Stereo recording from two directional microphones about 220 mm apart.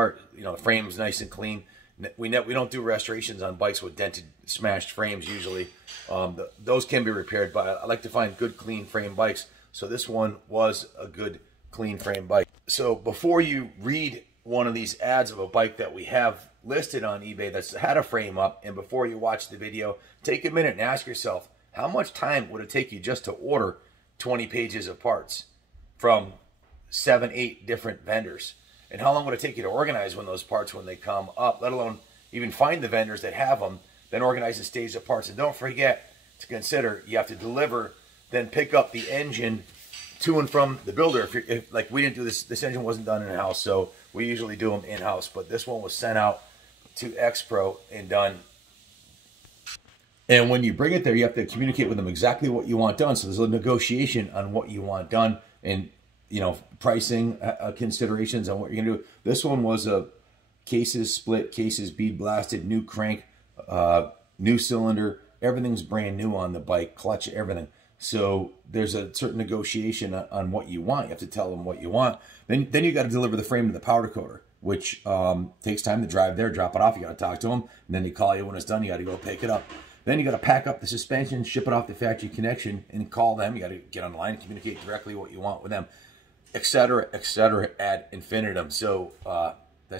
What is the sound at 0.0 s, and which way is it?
Speech, 10° right (ahead or behind).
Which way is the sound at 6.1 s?
10° right (ahead or behind).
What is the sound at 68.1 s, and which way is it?
Speech, 10° right (ahead or behind).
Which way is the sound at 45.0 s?
5° right (ahead or behind).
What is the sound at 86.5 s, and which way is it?
Speech, 20° right (ahead or behind).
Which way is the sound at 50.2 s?
15° right (ahead or behind).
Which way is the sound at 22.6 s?
5° right (ahead or behind).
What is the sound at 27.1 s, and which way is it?
Speech, 10° right (ahead or behind).